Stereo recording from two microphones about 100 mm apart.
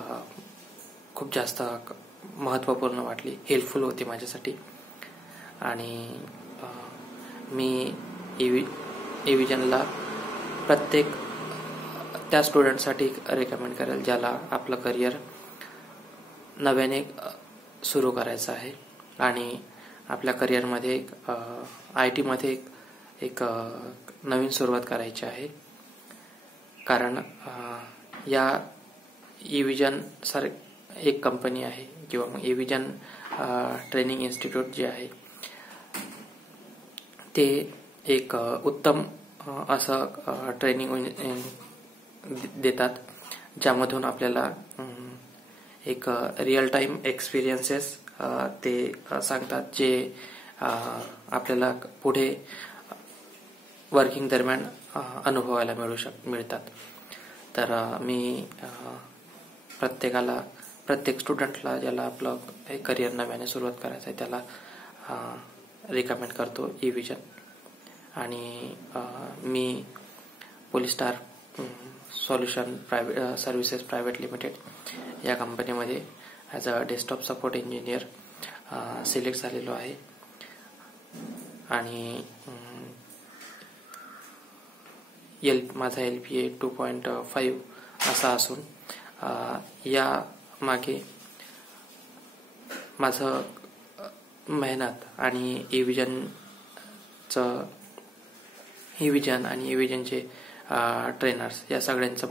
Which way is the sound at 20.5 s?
5° left (ahead or behind).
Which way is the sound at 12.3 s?
10° left (ahead or behind).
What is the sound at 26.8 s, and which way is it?
A man's voice, 10° left (ahead or behind).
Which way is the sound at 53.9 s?
15° left (ahead or behind).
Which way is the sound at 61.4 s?
5° left (ahead or behind).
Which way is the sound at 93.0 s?
10° left (ahead or behind).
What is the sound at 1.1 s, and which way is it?
Speech, centre (ahead or behind).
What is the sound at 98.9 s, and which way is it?
Speech, 15° left (ahead or behind).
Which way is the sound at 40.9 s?
15° left (ahead or behind).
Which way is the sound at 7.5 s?
5° left (ahead or behind).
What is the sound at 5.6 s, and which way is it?
Speech, 10° left (ahead or behind).